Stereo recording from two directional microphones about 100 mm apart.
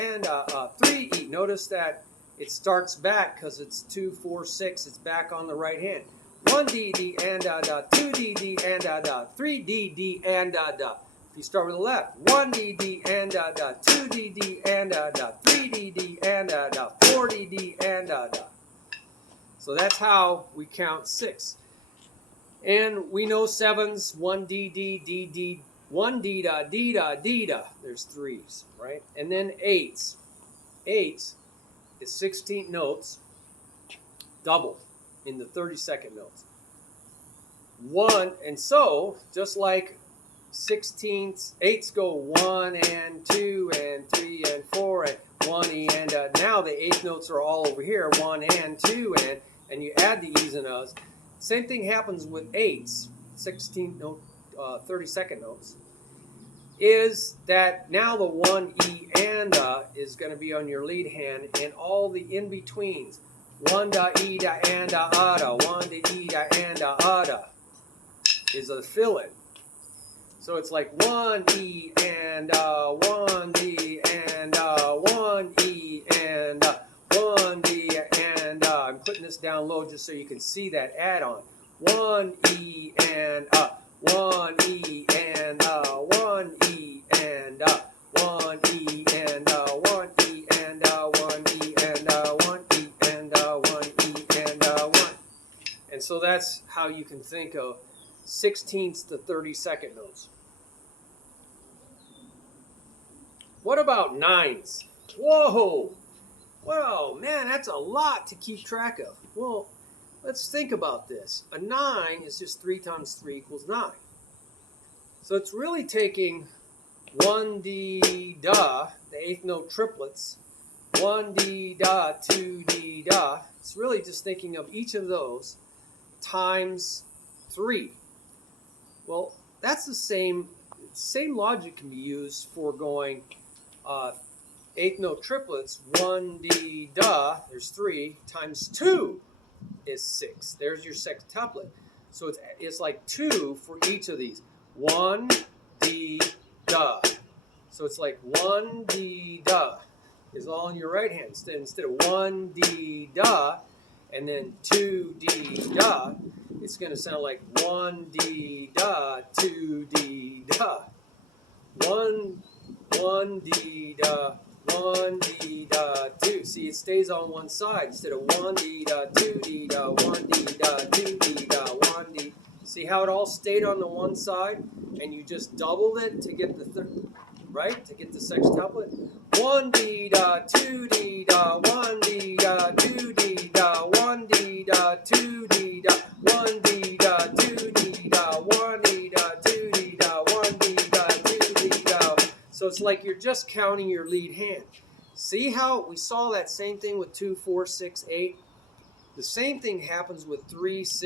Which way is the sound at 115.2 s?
35° right (ahead or behind).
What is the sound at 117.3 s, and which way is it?
Speech, 35° right (ahead or behind).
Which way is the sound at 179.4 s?
35° right (ahead or behind).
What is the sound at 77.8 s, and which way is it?
Music, 35° right (ahead or behind).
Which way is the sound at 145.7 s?
35° right (ahead or behind).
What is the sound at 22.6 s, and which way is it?
Speech, 35° right (ahead or behind).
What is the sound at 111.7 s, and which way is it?
Speech, 35° right (ahead or behind).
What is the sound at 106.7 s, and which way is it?
Speech, 30° right (ahead or behind).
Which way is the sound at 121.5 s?
35° right (ahead or behind).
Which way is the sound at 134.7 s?
35° right (ahead or behind).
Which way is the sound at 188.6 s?
30° right (ahead or behind).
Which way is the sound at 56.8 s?
35° right (ahead or behind).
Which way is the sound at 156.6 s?
35° right (ahead or behind).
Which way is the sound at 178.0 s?
35° right (ahead or behind).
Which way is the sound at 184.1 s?
35° right (ahead or behind).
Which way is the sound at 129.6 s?
35° right (ahead or behind).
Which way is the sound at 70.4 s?
30° right (ahead or behind).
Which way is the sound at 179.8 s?
35° right (ahead or behind).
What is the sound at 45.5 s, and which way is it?
Music, 35° right (ahead or behind).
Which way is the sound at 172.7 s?
30° right (ahead or behind).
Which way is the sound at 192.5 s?
35° right (ahead or behind).